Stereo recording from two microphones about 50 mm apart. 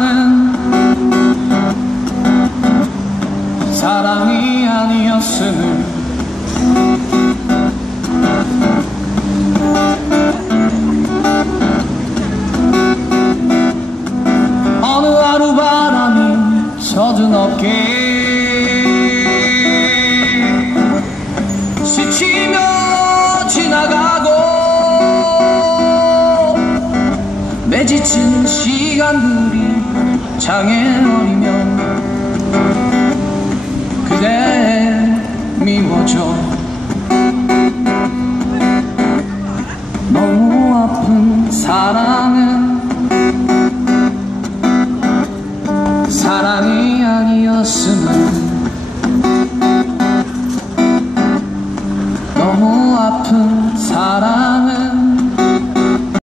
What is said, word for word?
사랑이 아니었음을 어느 하루 바람이 젖은 어깨 스치며 지나가고 내 지친 시간들이 장애어리면 그대 미워져 너무 아픈 사랑은 사랑이 아니었음을 너무 아픈 사랑은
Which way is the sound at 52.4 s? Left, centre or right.
Centre.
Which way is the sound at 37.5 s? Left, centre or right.
Left.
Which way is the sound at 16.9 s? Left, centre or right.
Left.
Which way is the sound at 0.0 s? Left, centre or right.
Left.